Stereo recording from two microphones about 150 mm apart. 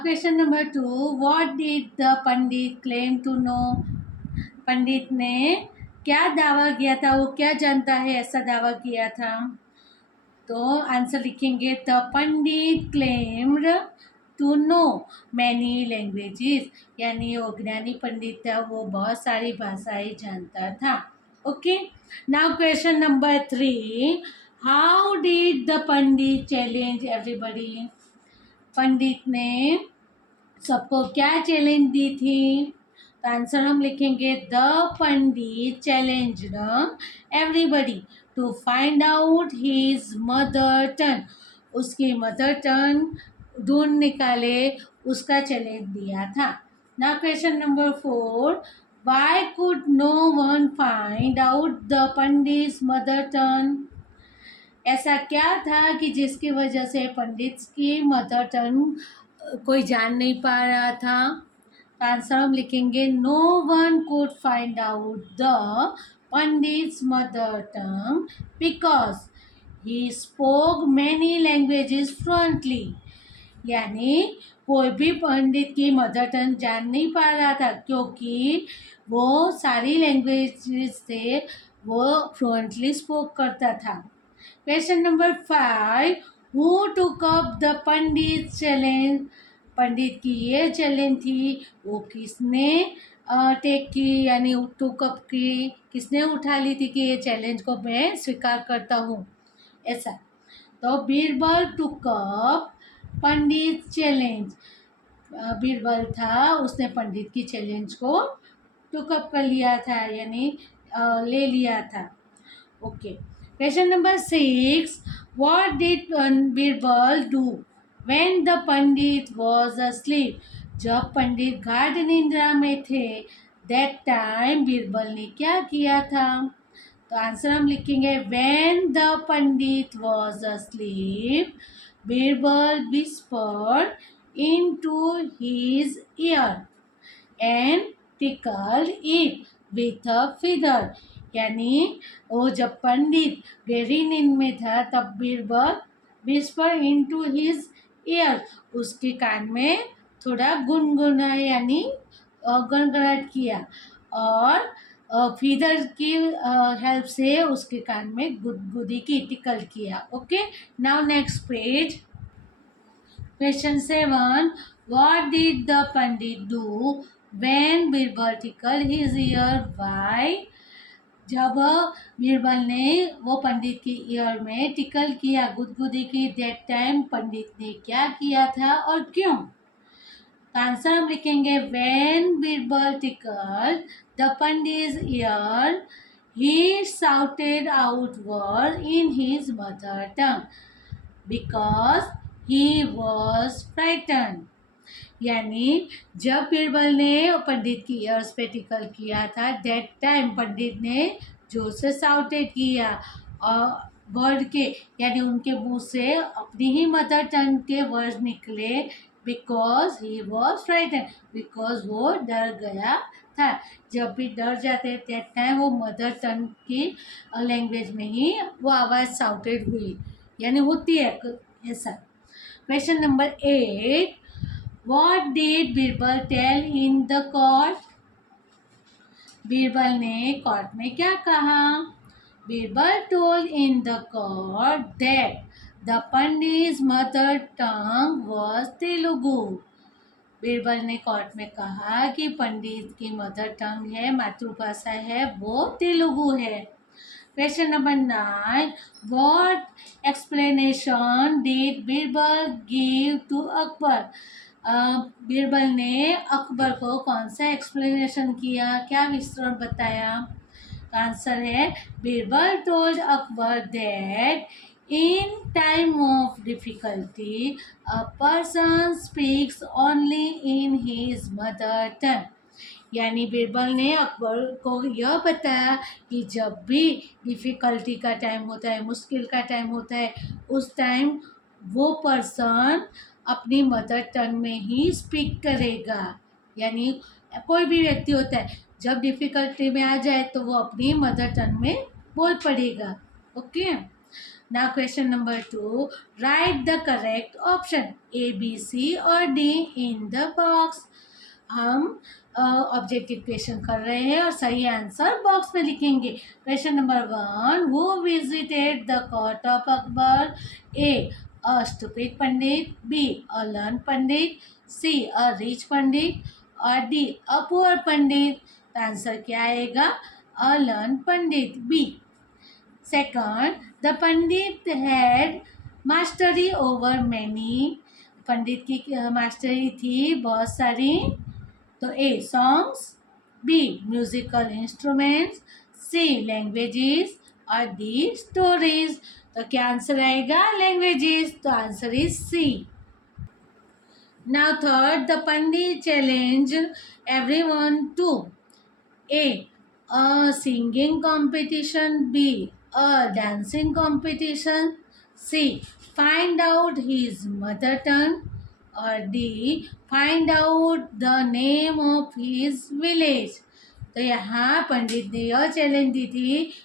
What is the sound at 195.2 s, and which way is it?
A woman's voice, 65° left (ahead or behind).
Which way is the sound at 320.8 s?
60° left (ahead or behind).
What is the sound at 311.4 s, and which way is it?
A woman's voice, 55° left (ahead or behind).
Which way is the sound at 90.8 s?
55° left (ahead or behind).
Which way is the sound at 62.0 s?
65° left (ahead or behind).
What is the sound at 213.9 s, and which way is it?
A woman's voice, 60° left (ahead or behind).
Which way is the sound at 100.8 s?
50° left (ahead or behind).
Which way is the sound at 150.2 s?
55° left (ahead or behind).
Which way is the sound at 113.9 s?
50° left (ahead or behind).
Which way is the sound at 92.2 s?
55° left (ahead or behind).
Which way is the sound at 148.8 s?
60° left (ahead or behind).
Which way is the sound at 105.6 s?
55° left (ahead or behind).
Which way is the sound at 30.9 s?
60° left (ahead or behind).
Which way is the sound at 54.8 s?
55° left (ahead or behind).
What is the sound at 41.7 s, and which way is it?
A woman's voice, 65° left (ahead or behind).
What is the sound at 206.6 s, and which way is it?
A woman's voice, 60° left (ahead or behind).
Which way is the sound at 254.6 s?
70° left (ahead or behind).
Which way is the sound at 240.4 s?
65° left (ahead or behind).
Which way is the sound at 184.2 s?
60° left (ahead or behind).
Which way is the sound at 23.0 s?
50° left (ahead or behind).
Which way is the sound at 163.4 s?
70° left (ahead or behind).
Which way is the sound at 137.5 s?
50° left (ahead or behind).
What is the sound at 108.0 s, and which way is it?
Female singing, 70° left (ahead or behind).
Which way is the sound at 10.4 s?
65° left (ahead or behind).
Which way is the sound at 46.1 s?
60° left (ahead or behind).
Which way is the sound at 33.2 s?
60° left (ahead or behind).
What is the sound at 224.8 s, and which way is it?
A woman's voice, 65° left (ahead or behind).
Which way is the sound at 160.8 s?
65° left (ahead or behind).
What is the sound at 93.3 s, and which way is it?
Female singing, 55° left (ahead or behind).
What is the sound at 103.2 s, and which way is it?
Speech, 50° left (ahead or behind).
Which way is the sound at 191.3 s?
60° left (ahead or behind).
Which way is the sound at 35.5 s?
55° left (ahead or behind).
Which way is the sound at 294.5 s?
70° left (ahead or behind).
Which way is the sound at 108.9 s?
55° left (ahead or behind).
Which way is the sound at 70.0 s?
50° left (ahead or behind).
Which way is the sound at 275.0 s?
65° left (ahead or behind).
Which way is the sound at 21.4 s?
55° left (ahead or behind).